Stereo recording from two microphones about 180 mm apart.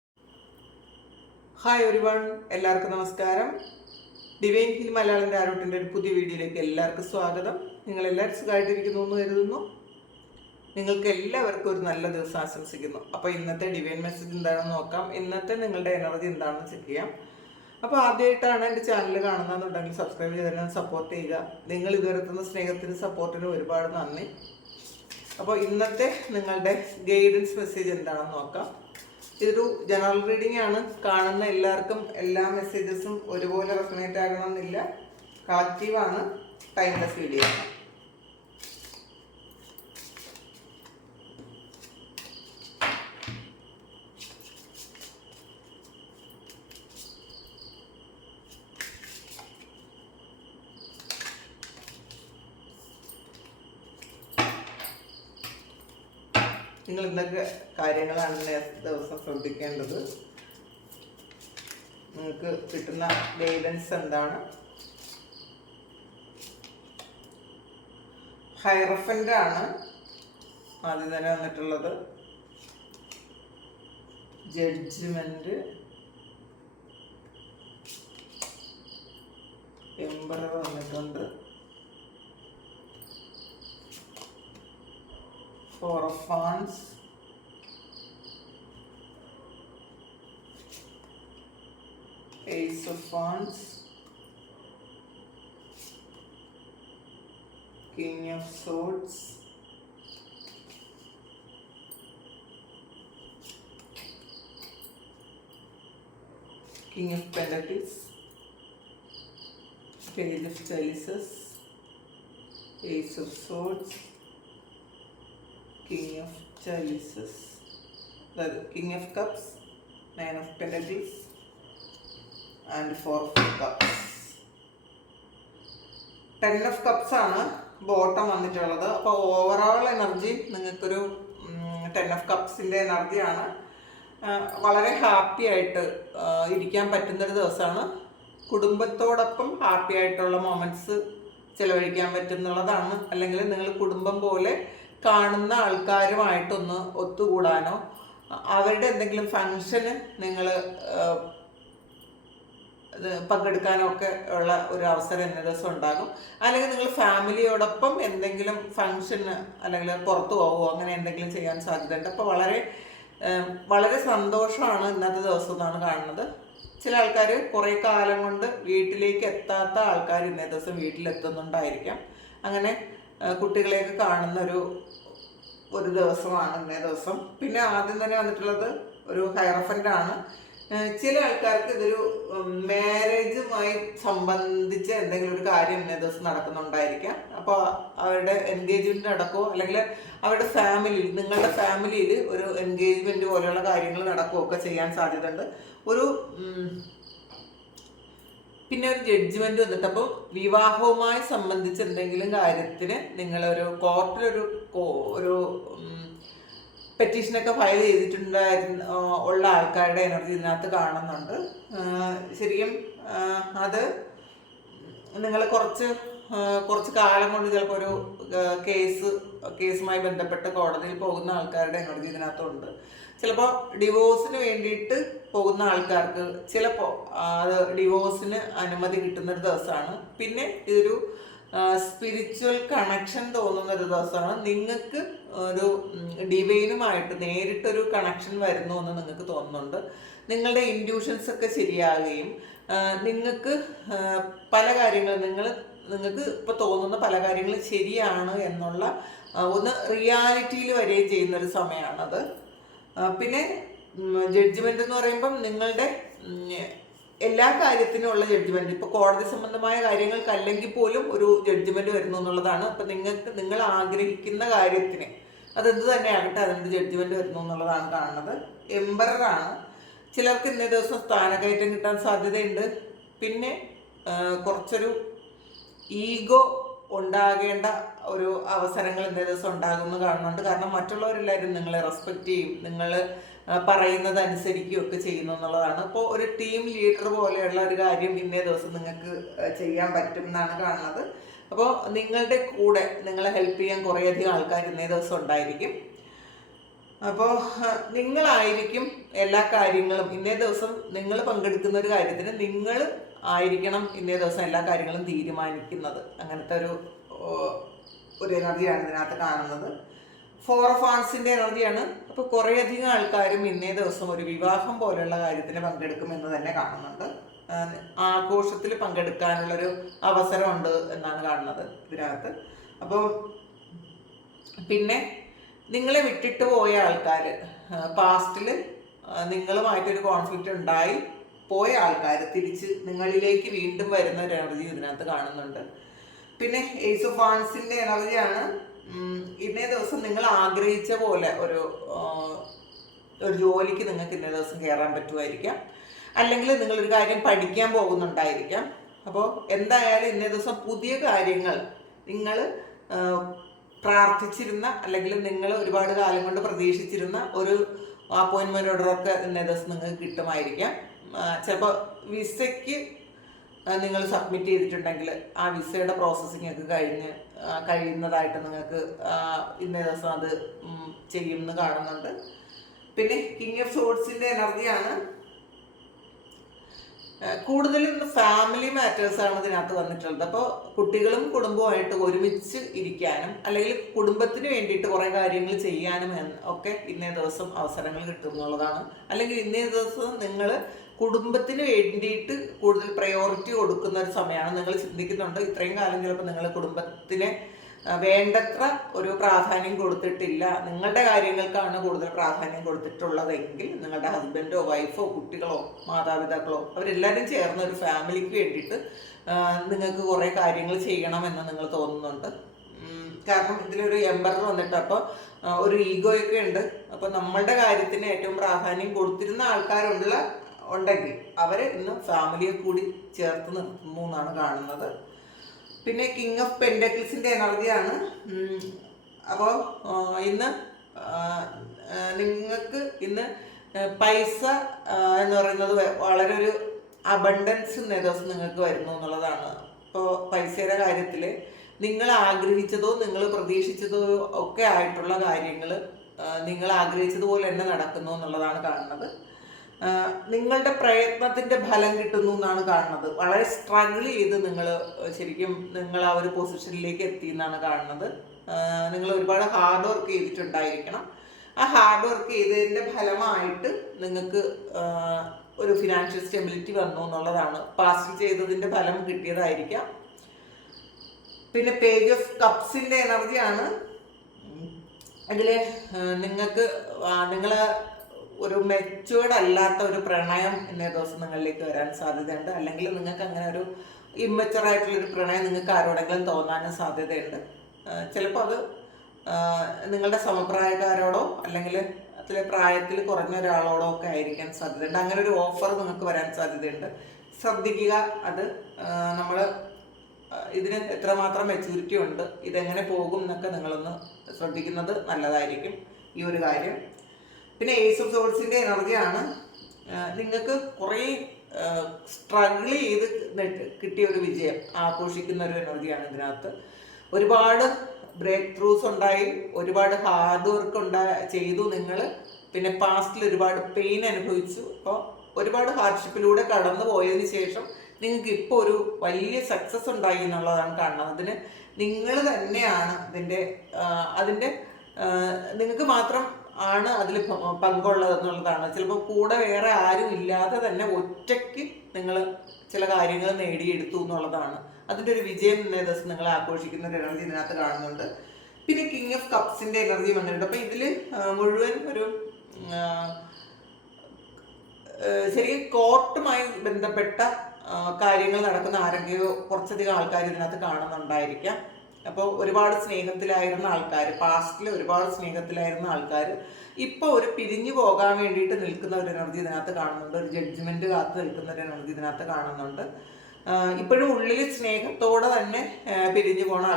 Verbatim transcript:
Hi everyone, എല്ലാവർക്കും നമസ്കാരം. Divine heal Malayalam ടാരോട്ടിൻ്റെ ഒരു പുതിയ വീഡിയോയിലേക്ക് എല്ലാവർക്കും സ്വാഗതം. നിങ്ങളെല്ലാവരും സുഖമായിട്ടിരിക്കുന്നു എന്ന് കരുതുന്നു. നിങ്ങൾക്ക് എല്ലാവർക്കും ഒരു നല്ല ദിവസം ആശംസിക്കുന്നു. അപ്പോൾ ഇന്നത്തെ ഡിവൈൻ മെസ്സേജ് എന്താണെന്ന് നോക്കാം. ഇന്നത്തെ നിങ്ങളുടെ എനർജി എന്താണെന്ന് ചെക്ക് ചെയ്യാം. അപ്പോൾ ആദ്യമായിട്ടാണ് എൻ്റെ ചാനൽ കാണുന്നതെന്നുണ്ടെങ്കിൽ സബ്സ്ക്രൈബ് ചെയ്തതിനും സപ്പോർട്ട് ചെയ്യുക. നിങ്ങൾ ഇതുവരെ തന്ന സ്നേഹത്തിനും സപ്പോർട്ടിനും ഒരുപാട് നന്ദി. അപ്പോൾ ഇന്നത്തെ നിങ്ങളുടെ ഗൈഡൻസ് മെസ്സേജ് എന്താണെന്ന് നോക്കാം. ഇതൊരു ജനറൽ റീഡിംഗ് ആണ്. കാണുന്ന എല്ലാവർക്കും എല്ലാ മെസ്സേജസും ഒരുപോലെ റെസൊണേറ്റ് ആകണമെന്നില്ല. കളക്റ്റീവാണ്, ടൈംലെസ് വീഡിയോ ആണ്. നിങ്ങൾ എന്തൊക്കെ കാര്യങ്ങളാണ് ദിവസം ശ്രദ്ധിക്കേണ്ടത്, നിങ്ങൾക്ക് കിട്ടുന്ന ഗൈഡൻസ് എന്താണ്? ഹൈറഫൻ്റ് ആണ് ആദ്യം തന്നെ വന്നിട്ടുള്ളത്. ജഡ്ജ്മെന്റ്, എംപറർ വന്നിട്ടുണ്ട്. Four of Wands, Ace of Wands, King of Swords, King of Pentacles, Page of Chalices, Ace of Swords, King of Chalices, the King of Cups, Nine of Pentacles, and Four of Cups. Ten of Cups ആണ് bottom വന്നിട്ടുള്ളത്. അപ്പോൾ overall energy നിങ്ങൾക്കൊരു ten of കപ്സിൻ്റെ എനർജിയാണ്. വളരെ happy ആയിട്ട് ഇരിക്കാൻ പറ്റുന്നൊരു ദിവസമാണ്. കുടുംബത്തോടൊപ്പം ഹാപ്പി ആയിട്ടുള്ള മൊമെൻറ്റ്സ് ചിലവഴിക്കാൻ പറ്റുന്നുള്ളതാണ്. അല്ലെങ്കിൽ നിങ്ങൾ കുടുംബം പോലെ കാണുന്ന ആൾക്കാരുമായിട്ടൊന്ന് ഒത്തുകൂടാനോ അവരുടെ എന്തെങ്കിലും ഫങ്ഷന് നിങ്ങൾ പങ്കെടുക്കാനോ ഒക്കെ ഉള്ള ഒരു അവസരം ഇന്ന ദിവസം ഉണ്ടാകും. അല്ലെങ്കിൽ നിങ്ങൾ ഫാമിലിയോടൊപ്പം എന്തെങ്കിലും ഫങ്ഷന് അല്ലെങ്കിൽ പുറത്തു പോകുമോ അങ്ങനെ എന്തെങ്കിലും ചെയ്യാൻ സാധ്യതയുണ്ട്. അപ്പോൾ വളരെ വളരെ സന്തോഷമാണ് ഇന്നത്തെ ദിവസം എന്നാണ് കാണുന്നത്. ചില ആൾക്കാർ കുറേ കാലം കൊണ്ട് വീട്ടിലേക്ക് എത്താത്ത ആൾക്കാർ ഇന്നേ ദിവസം വീട്ടിലെത്തുന്നുണ്ടായിരിക്കാം. അങ്ങനെ കുട്ടികളെയൊക്കെ കാണുന്നൊരു ഒരു ദിവസമാണ് ഇന്നേ ദിവസം. പിന്നെ ആദ്യം തന്നെ വന്നിട്ടുള്ളത് ഒരു ഹൈറഫൻ്റ് ആണ്. ചില ആൾക്കാർക്ക് ഇതൊരു മാരേജുമായി സംബന്ധിച്ച എന്തെങ്കിലും ഒരു കാര്യം ഇന്നേ ദിവസം നടക്കുന്നുണ്ടായിരിക്കാം. അപ്പോൾ അവരുടെ എൻഗേജ്മെൻറ്റ് നടക്കുമോ അല്ലെങ്കിൽ അവരുടെ ഫാമിലിയിൽ നിങ്ങളുടെ ഫാമിലിയിൽ ഒരു എൻഗേജ്മെൻറ്റ് പോലെയുള്ള കാര്യങ്ങൾ നടക്കുകയൊക്കെ ചെയ്യാൻ സാധ്യതയുണ്ട്. ഒരു പിന്നെ ഒരു ജഡ്ജ്മെന്റ് വന്നിട്ട് അപ്പോൾ വിവാഹവുമായി സംബന്ധിച്ച് എന്തെങ്കിലും കാര്യത്തിന് നിങ്ങളൊരു കോർട്ടിലൊരു ഒരു പെറ്റീഷനൊക്കെ ഫയൽ ചെയ്തിട്ടുണ്ടായിരുന്ന ഉള്ള ആൾക്കാരുടെ എനർജി ഇതിനകത്ത് കാണുന്നുണ്ട്. ശരിക്കും അത് നിങ്ങൾ കുറച്ച് കുറച്ച് കാലം കൊണ്ട് ചിലപ്പോൾ ഒരു കേസ് കേസുമായി ബന്ധപ്പെട്ട് കോടതിയിൽ പോകുന്ന ആൾക്കാരുടെ എനർജി ഇതിനകത്തുണ്ട്. ചിലപ്പോൾ ഡിവോഴ്സിന് വേണ്ടിയിട്ട് പോകുന്ന ആൾക്കാർക്ക് ചിലപ്പോൾ അത് ഡിവോഴ്സിന് അനുമതി കിട്ടുന്നൊരു ദിവസമാണ്. പിന്നെ ഇതൊരു സ്പിരിച്വൽ കണക്ഷൻ തോന്നുന്നൊരു ദിവസമാണ്. നിങ്ങൾക്ക് ഒരു ഡിവൈനുമായിട്ട് നേരിട്ടൊരു കണക്ഷൻ വരുന്നു എന്ന് നിങ്ങൾക്ക് തോന്നുന്നുണ്ട്. നിങ്ങളുടെ ഇൻഡ്യൂഷൻസ് ഒക്കെ ശരിയാകുകയും നിങ്ങൾക്ക് പല കാര്യങ്ങളും നിങ്ങൾ നിങ്ങൾക്ക് ഇപ്പോൾ തോന്നുന്ന പല കാര്യങ്ങളും ശരിയാണ് എന്നുള്ള ഒന്ന് റിയാലിറ്റിയിൽ വരികയും ചെയ്യുന്നൊരു സമയമാണത്. പിന്നെ ജഡ്ജ്മെന്റ് എന്ന് പറയുമ്പം നിങ്ങളുടെ എല്ലാ കാര്യത്തിനുമുള്ള ജഡ്ജ്മെന്റ്, ഇപ്പോൾ കോടതി സംബന്ധമായ കാര്യങ്ങൾക്കല്ലെങ്കിൽ പോലും ഒരു ജഡ്ജ്മെന്റ് വരുന്നു എന്നുള്ളതാണ്. അപ്പം നിങ്ങൾക്ക് നിങ്ങൾ ആഗ്രഹിക്കുന്ന കാര്യത്തിന് അതെന്ത് തന്നെ ആകട്ടെ അതിനൊരു ജഡ്ജ്മെന്റ് വരുന്നു എന്നുള്ളതാണ് കാണുന്നത്. എംപററാണ്. ചിലർക്ക് ഇന്നേ ദിവസം സ്ഥാനക്കയറ്റം കിട്ടാൻ സാധ്യതയുണ്ട്. പിന്നെ കുറച്ചൊരു ഈഗോ ഉണ്ടാകേണ്ട ഒരു അവസരങ്ങൾ ഇന്നേ ദിവസം ഉണ്ടാകുമെന്ന് കാണുന്നുണ്ട്. കാരണം മറ്റുള്ളവരെല്ലാവരും നിങ്ങളെ റെസ്പെക്റ്റ് ചെയ്യും, നിങ്ങൾ പറയുന്നത് അനുസരിക്കുകയൊക്കെ ചെയ്യുന്നു എന്നുള്ളതാണ്. അപ്പോൾ ഒരു ടീം ലീഡർ പോലെയുള്ള ഒരു കാര്യം ഇന്നേ ദിവസം നിങ്ങൾക്ക് ചെയ്യാൻ പറ്റും എന്നാണ് കാണുന്നത്. അപ്പോൾ നിങ്ങളുടെ കൂടെ നിങ്ങളെ ഹെൽപ്പ് ചെയ്യാൻ കുറേയധികം ആൾക്കാർ ഇന്നേ ദിവസം ഉണ്ടായിരിക്കും. അപ്പോൾ നിങ്ങളായിരിക്കും എല്ലാ കാര്യങ്ങളും ഇന്നേ ദിവസം നിങ്ങൾ പങ്കെടുക്കുന്ന ഒരു കാര്യത്തിന് നിങ്ങൾ ആയിരിക്കണം ഇന്നേ ദിവസം എല്ലാ കാര്യങ്ങളും തീരുമാനിക്കുന്നത്. അങ്ങനത്തെ ഒരു ഒരു എനർജിയാണ് ഇതിനകത്ത് കാണുന്നത്. ഫോർ ഓഫ് വാൻസിൻ്റെ എനർജിയാണ്. അപ്പോൾ കുറേയധികം ആൾക്കാരും ഇന്നേ ദിവസം ഒരു വിവാഹം പോലെയുള്ള കാര്യത്തിന് പങ്കെടുക്കുമെന്ന് തന്നെ കാണുന്നുണ്ട്. ആഘോഷത്തിൽ പങ്കെടുക്കാനുള്ളൊരു അവസരമുണ്ട് എന്നാണ് കാണുന്നത് ഇതിനകത്ത്. അപ്പോൾ പിന്നെ നിങ്ങളെ വിട്ടിട്ട് പോയ ആൾക്കാർ, പാസ്റ്റിൽ നിങ്ങളുമായിട്ടൊരു കോൺഫ്ലിക്റ്റ് ഉണ്ടായി പോയ ആൾക്കാർ തിരിച്ച് നിങ്ങളിലേക്ക് വീണ്ടും വരുന്ന ഒരു എനർജി ഇതിനകത്ത് കാണുന്നുണ്ട്. പിന്നെ ഏസ് ഓഫ് വാൻസിൻ്റെ എനർജിയാണ്. ഇന്നേ ദിവസം നിങ്ങൾ ആഗ്രഹിച്ച പോലെ ഒരു ഒരു ജോലിക്ക് നിങ്ങൾക്ക് ഇന്നേ ദിവസം കയറാൻ പറ്റുമായിരിക്കാം, അല്ലെങ്കിൽ നിങ്ങളൊരു കാര്യം പഠിക്കാൻ പോകുന്നുണ്ടായിരിക്കാം. അപ്പോൾ എന്തായാലും ഇന്നേ ദിവസം പുതിയ കാര്യങ്ങൾ നിങ്ങൾ പ്രാർത്ഥിച്ചിരുന്ന അല്ലെങ്കിൽ നിങ്ങൾ ഒരുപാട് കാലം കൊണ്ട് പ്രതീക്ഷിച്ചിരുന്ന ഒരു അപ്പോയിൻമെൻ്റ് ഓർഡറൊക്കെ ഇന്നേ ദിവസം നിങ്ങൾക്ക് കിട്ടുമായിരിക്കാം. ചിലപ്പോൾ വിസയ്ക്ക് നിങ്ങൾ സബ്മിറ്റ് ചെയ്തിട്ടുണ്ടെങ്കിൽ ആ വിസയുടെ പ്രോസസ്സിങ് ഒക്കെ കഴിഞ്ഞ് കഴിയുന്നതായിട്ട് നിങ്ങൾക്ക് ഇന്നേ ദിവസം അത് ചെയ്യുമെന്ന് കാണുന്നുണ്ട്. പിന്നെ കിങ് ഓഫ് സോഡ്സിൻ്റെ എനർജിയാണ്. കൂടുതലും ഫാമിലി മാറ്റേഴ്സാണ് ഇതിനകത്ത് വന്നിട്ടുള്ളത്. അപ്പോൾ കുട്ടികളും കുടുംബവുമായിട്ട് ഒരുമിച്ച് ഇരിക്കാനും അല്ലെങ്കിൽ കുടുംബത്തിന് വേണ്ടിയിട്ട് കുറേ കാര്യങ്ങൾ ചെയ്യാനും ഒക്കെ ഇന്നേ ദിവസം അവസരങ്ങൾ കിട്ടും എന്നുള്ളതാണ്. അല്ലെങ്കിൽ ഇന്നേ ദിവസം നിങ്ങൾ കുടുംബത്തിന് വേണ്ടിയിട്ട് കൂടുതൽ പ്രയോറിറ്റി കൊടുക്കുന്ന ഒരു സമയമാണ്. നിങ്ങൾ ചിന്തിക്കുന്നുണ്ട് ഇത്രയും കാലം ചിലപ്പോൾ നിങ്ങൾ കുടുംബത്തിനെ വേണ്ടത്ര ഒരു പ്രാധാന്യം കൊടുത്തിട്ടില്ല, നിങ്ങളുടെ കാര്യങ്ങൾക്കാണ് കൂടുതൽ പ്രാധാന്യം കൊടുത്തിട്ടുള്ളതെങ്കിൽ നിങ്ങളുടെ ഹസ്ബൻഡോ വൈഫോ കുട്ടികളോ മാതാപിതാക്കളോ അവരെല്ലാവരും ചേർന്ന ഒരു ഫാമിലിക്ക് വേണ്ടിയിട്ട് നിങ്ങൾക്ക് കുറേ കാര്യങ്ങൾ ചെയ്യണമെന്ന് നിങ്ങൾ തോന്നുന്നുണ്ട്. കാരണം ഇതിലൊരു എംബറർ വന്നിട്ട് അപ്പോൾ ഒരു ഈഗോയൊക്കെ ഉണ്ട്. അപ്പോൾ നമ്മളുടെ കാര്യത്തിന് ഏറ്റവും പ്രാധാന്യം കൊടുത്തിരുന്ന ആൾക്കാരുള്ള ഉണ്ടെങ്കിൽ അവർ ഇന്ന് ഫാമിലിയെ കൂടി ചേർത്ത് നിർത്തുന്നു എന്നാണ് കാണുന്നത്. പിന്നെ കിങ് ഓഫ് പെൻഡക്കിൾസിൻ്റെ എനർജിയാണ്. അപ്പോൾ ഇന്ന് നിങ്ങൾക്ക് ഇന്ന് പൈസ എന്ന് പറയുന്നത് വളരെ ഒരു അബണ്ടൻസ് ഇന്നേ ദിവസം നിങ്ങൾക്ക് വരുന്നു എന്നുള്ളതാണ്. ഇപ്പോൾ പൈസയുടെ കാര്യത്തിൽ നിങ്ങൾ ആഗ്രഹിച്ചതോ നിങ്ങൾ പ്രതീക്ഷിച്ചതോ ഒക്കെ ആയിട്ടുള്ള കാര്യങ്ങൾ നിങ്ങൾ ആഗ്രഹിച്ചതുപോലെ തന്നെ നടക്കുന്നു എന്നുള്ളതാണ് കാണുന്നത്. നിങ്ങളുടെ പ്രയത്നത്തിൻ്റെ ഫലം കിട്ടുന്നു എന്നാണ് കാണുന്നത്. വളരെ സ്ട്രഗിൾ ചെയ്ത് നിങ്ങൾ ശരിക്കും നിങ്ങൾ ആ ഒരു പൊസിഷനിലേക്ക് എത്തി എന്നാണ് കാണുന്നത്. നിങ്ങൾ ഒരുപാട് ഹാർഡ് വർക്ക് ചെയ്തിട്ടുണ്ടായിരിക്കണം. ആ ഹാർഡ് വർക്ക് ചെയ്തതിൻ്റെ ഫലമായിട്ട് നിങ്ങൾക്ക് ഒരു ഫിനാൻഷ്യൽ സ്റ്റെബിലിറ്റി വന്നു എന്നുള്ളതാണ്. പാസ്റ്റ് ചെയ്തതിൻ്റെ ഫലം കിട്ടിയതായിരിക്കാം. പിന്നെ പേജ് ഓഫ് കപ്സിൻ്റെ എനർജിയാണ്. അതിൽ നിങ്ങൾക്ക് നിങ്ങൾ ഒരു മെച്ചുവേർഡ് അല്ലാത്ത ഒരു പ്രണയം ഇന്നേ ദിവസം നിങ്ങളിലേക്ക് വരാൻ സാധ്യതയുണ്ട്. അല്ലെങ്കിൽ നിങ്ങൾക്ക് അങ്ങനെ ഒരു ഇമ്മച്ചുവറായിട്ടുള്ളൊരു പ്രണയം നിങ്ങൾക്ക് ആരോടെങ്കിലും തോന്നാനും സാധ്യതയുണ്ട്. ചിലപ്പോൾ അത് നിങ്ങളുടെ സമപ്രായക്കാരോടോ അല്ലെങ്കിൽ അതിലെ പ്രായത്തിൽ കുറഞ്ഞ ഒരാളോടോ ഒക്കെ ആയിരിക്കാൻ സാധ്യതയുണ്ട്. അങ്ങനെ ഒരു ഓഫർ നിങ്ങൾക്ക് വരാൻ സാധ്യതയുണ്ട്. ശ്രദ്ധിക്കുക. അത് നമ്മൾ ഇതിന് എത്രമാത്രം മെച്യൂരിറ്റി ഉണ്ട്, ഇതെങ്ങനെ പോകും എന്നൊക്കെ നിങ്ങളൊന്ന് ശ്രദ്ധിക്കുന്നത് നല്ലതായിരിക്കും ഈ ഒരു കാര്യം. പിന്നെ ഏസ് ഓഫ് സോഡ്സിൻ്റെ എനർജിയാണ്. നിങ്ങൾക്ക് കുറേ സ്ട്രഗിൾ ചെയ്ത് കിട്ടിയ ഒരു വിജയം ആഘോഷിക്കുന്ന ഒരു എനർജിയാണ് ഇതിനകത്ത്. ഒരുപാട് ബ്രേക്ക് ത്രൂസ് ഉണ്ടായി, ഒരുപാട് ഹാർഡ് വർക്ക് ഉണ്ടായി ചെയ്തു നിങ്ങൾ. പിന്നെ പാസ്റ്റിൽ ഒരുപാട് പെയിൻ അനുഭവിച്ചു. അപ്പോൾ ഒരുപാട് ഹാർഡ്ഷിപ്പിലൂടെ കടന്നു പോയതിന് ശേഷം നിങ്ങൾക്ക് ഇപ്പോൾ ഒരു വലിയ സക്സസ് ഉണ്ടായി എന്നുള്ളതാണ് കാണുന്നത്. അതിന് നിങ്ങൾ തന്നെയാണ് അതിൻ്റെ അതിൻ്റെ നിങ്ങൾക്ക് മാത്രം ആണ് അതിൽ പങ്കുള്ളത് എന്നുള്ളതാണ്. ചിലപ്പോൾ കൂടെ വേറെ ആരും ഇല്ലാതെ തന്നെ ഒറ്റയ്ക്ക് നിങ്ങൾ ചില കാര്യങ്ങൾ നേടിയെടുത്തു എന്നുള്ളതാണ്. അതിൻ്റെ ഒരു വിജയം ഇന്നേ ദിവസം നിങ്ങൾ ആഘോഷിക്കുന്ന ഒരു എനർജി ഇതിനകത്ത് കാണുന്നുണ്ട്. പിന്നെ കിങ് ഓഫ് കപ്സിൻ്റെ എനർജി വന്നിട്ടുണ്ട്. അപ്പോൾ ഇതിൽ മുഴുവൻ ഒരു ശരിക്കും കോർട്ടുമായി ബന്ധപ്പെട്ട കാര്യങ്ങൾ നടക്കുന്ന ആരെങ്കിലും കുറച്ചധികം ആൾക്കാർ ഇതിനകത്ത് കാണുന്നുണ്ടായിരിക്കാം. അപ്പോൾ ഒരുപാട് സ്നേഹത്തിലായിരുന്ന ആൾക്കാർ, പാസ്റ്റിൽ ഒരുപാട് സ്നേഹത്തിലായിരുന്ന ആൾക്കാർ ഇപ്പോൾ ഒരു പിരിഞ്ഞു പോകാൻ വേണ്ടിയിട്ട് നിൽക്കുന്ന ഒരു എനർജി ഇതിനകത്ത് കാണുന്നുണ്ട്. ഒരു ജഡ്ജ്മെൻറ്റ് കാത്ത് നിൽക്കുന്ന ഒരു എനർജി ഇതിനകത്ത് കാണുന്നുണ്ട്. ഇപ്പോഴും ഉള്ളിൽ സ്നേഹത്തോടെ തന്നെ പിരിഞ്ഞു പോണ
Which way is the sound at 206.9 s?
30° left (ahead or behind).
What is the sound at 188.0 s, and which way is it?
Speech, 35° left (ahead or behind).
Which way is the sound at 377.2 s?
35° left (ahead or behind).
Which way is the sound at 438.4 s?
35° left (ahead or behind).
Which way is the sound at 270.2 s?
35° left (ahead or behind).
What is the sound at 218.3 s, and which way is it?
A man's voice, 35° left (ahead or behind).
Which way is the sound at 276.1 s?
35° left (ahead or behind).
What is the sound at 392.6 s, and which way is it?
Speech, 35° left (ahead or behind).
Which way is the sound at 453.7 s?
35° left (ahead or behind).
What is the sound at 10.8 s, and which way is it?
A man's voice, 35° left (ahead or behind).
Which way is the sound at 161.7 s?
35° left (ahead or behind).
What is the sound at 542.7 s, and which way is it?
A woman's voice, 40° left (ahead or behind).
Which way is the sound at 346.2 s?
35° left (ahead or behind).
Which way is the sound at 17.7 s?
35° left (ahead or behind).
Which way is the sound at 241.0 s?
30° left (ahead or behind).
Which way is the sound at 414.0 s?
35° left (ahead or behind).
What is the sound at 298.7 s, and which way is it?
Speech, 35° left (ahead or behind).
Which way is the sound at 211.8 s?
35° left (ahead or behind).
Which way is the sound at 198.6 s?
35° left (ahead or behind).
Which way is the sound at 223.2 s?
35° left (ahead or behind).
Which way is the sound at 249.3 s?
35° left (ahead or behind).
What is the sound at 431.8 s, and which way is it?
Speech, 35° left (ahead or behind).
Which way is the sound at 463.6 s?
40° left (ahead or behind).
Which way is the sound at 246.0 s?
35° left (ahead or behind).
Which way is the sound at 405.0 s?
40° left (ahead or behind).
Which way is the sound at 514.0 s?
35° left (ahead or behind).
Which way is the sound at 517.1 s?
35° left (ahead or behind).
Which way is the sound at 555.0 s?
35° left (ahead or behind).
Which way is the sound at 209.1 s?
35° left (ahead or behind).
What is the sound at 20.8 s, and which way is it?
A man's voice, 35° left (ahead or behind).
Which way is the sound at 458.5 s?
35° left (ahead or behind).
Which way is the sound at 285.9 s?
35° left (ahead or behind).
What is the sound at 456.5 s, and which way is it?
A man's voice, 35° left (ahead or behind).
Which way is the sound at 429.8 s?
35° left (ahead or behind).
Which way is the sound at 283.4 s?
35° left (ahead or behind).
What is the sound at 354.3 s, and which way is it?
Speech, 35° left (ahead or behind).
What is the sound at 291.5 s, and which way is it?
Speech, 40° left (ahead or behind).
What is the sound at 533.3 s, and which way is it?
A woman's voice, 40° left (ahead or behind).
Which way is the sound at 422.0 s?
40° left (ahead or behind).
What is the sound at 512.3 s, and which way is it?
Speech, 35° left (ahead or behind).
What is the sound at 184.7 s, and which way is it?
Speech, 35° left (ahead or behind).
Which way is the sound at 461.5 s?
35° left (ahead or behind).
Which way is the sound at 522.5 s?
40° left (ahead or behind).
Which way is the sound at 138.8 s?
35° left (ahead or behind).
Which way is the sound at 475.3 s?
35° left (ahead or behind).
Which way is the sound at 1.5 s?
35° left (ahead or behind).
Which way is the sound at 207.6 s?
30° left (ahead or behind).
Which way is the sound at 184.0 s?
40° left (ahead or behind).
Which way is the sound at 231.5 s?
35° left (ahead or behind).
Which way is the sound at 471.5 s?
30° left (ahead or behind).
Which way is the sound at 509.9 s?
35° left (ahead or behind).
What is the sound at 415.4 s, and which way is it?
Speech, 35° left (ahead or behind).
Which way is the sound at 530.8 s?
35° left (ahead or behind).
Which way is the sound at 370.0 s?
35° left (ahead or behind).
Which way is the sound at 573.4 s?
35° left (ahead or behind).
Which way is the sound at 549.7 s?
35° left (ahead or behind).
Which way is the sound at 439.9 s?
35° left (ahead or behind).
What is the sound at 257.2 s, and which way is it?
Speech, 30° left (ahead or behind).